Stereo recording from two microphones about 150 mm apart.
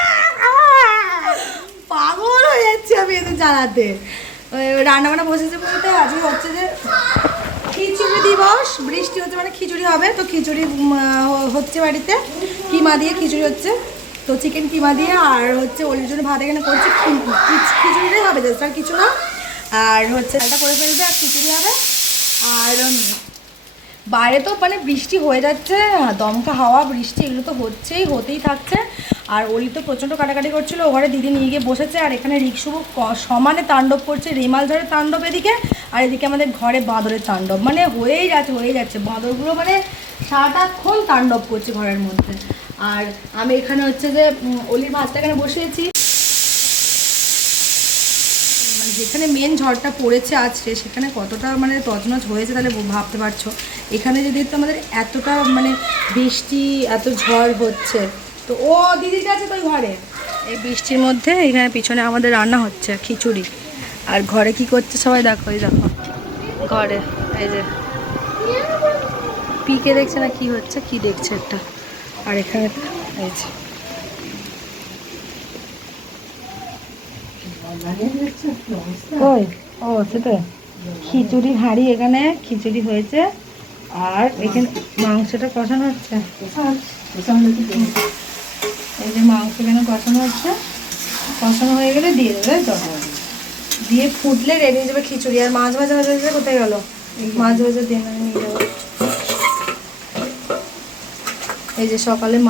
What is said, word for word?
পাগল হয়ে যাচ্ছি আমি এদের জ্বালাতে। রান্না বান্না বসেছে বলতে আজকে হচ্ছে যে খিচুড়ি দিবস, বৃষ্টি হচ্ছে মানে খিচুড়ি হবে। তো খিচুড়ি হচ্ছে বাড়িতে, কিমা দিয়ে খিচুড়ি হচ্ছে, তো চিকেন কিমা দিয়ে। আর হচ্ছে ওর জন্য ভাত এখানে করছি, খিচুড়িটাই হবে জাস্ট, আর কিছু না। আর হচ্ছে এটা করে ফেলবে আর খিচুড়ি হবে। আর বাইরে তো মানে বৃষ্টি হয়ে যাচ্ছে, দমকা হাওয়া বৃষ্টি এগুলো তো হচ্ছেই, হতেই থাকছে। আর ওলি তো প্রচণ্ড কাটাকাটি করছিলো, ওখানে দিদি নিয়ে গিয়ে বসেছে। আর এখানে রিকশুভ সমানে তাণ্ডব করছে, রেমাল ঝড়ের তাণ্ডব এদিকে, আর এদিকে আমাদের ঘরে বাঁদরের তাণ্ডব, মানে হয়েই যাচ্ছে হয়েই যাচ্ছে বাঁদরগুলো মানে সারাটাক্ষণ তাণ্ডব করছে ঘরের মধ্যে। আর আমি এখানে হচ্ছে যে অলির ভাতটা এখানে বসিয়েছি, মানে যেখানে মেন ঝড়টা পড়েছে আজকে সেখানে কতটা মানে তছনছ হয়েছে তাহলে ভাবতে পারছো। এখানে যদি তো আমাদের এতটা মানে বৃষ্টি এত ঝড় হচ্ছে, তো ও দিদির কাছে তো ঘরে এই বৃষ্টির মধ্যে এখানে পিছনে আমাদের রান্না হচ্ছে খিচুড়ি। আর ঘরে কি করছে সবাই দেখো, এই দেখো ঘরে এই যে পিকে দেখছে না কি হচ্ছে, কি দেখছে একটা। আর এখানে এই যে ওই ও সেটা খিচুড়ি হাঁড়ি, এখানে খিচুড়ি হয়েছে। আর এখানে মাংসটা কষানো হচ্ছে, এই যে মাংস এখানে কষানো হচ্ছে, কষানো হয়ে গেলে দিয়ে দেবে, তো দিয়ে ফুটলে রেডি হয়ে যাবে খিচুড়ি। আর মাছ ভাজা ভাজা ভাজা কোথায় গেল, মাছ ভাজা দিয়ে নিয়ে যাবো। এই যে সকালে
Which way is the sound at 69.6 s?
15° left (ahead or behind).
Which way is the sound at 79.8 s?
Centre (ahead or behind).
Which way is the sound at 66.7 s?
Centre (ahead or behind).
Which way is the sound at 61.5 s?
5° left (ahead or behind).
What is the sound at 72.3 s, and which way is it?
Speech, 15° left (ahead or behind).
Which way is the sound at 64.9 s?
30° left (ahead or behind).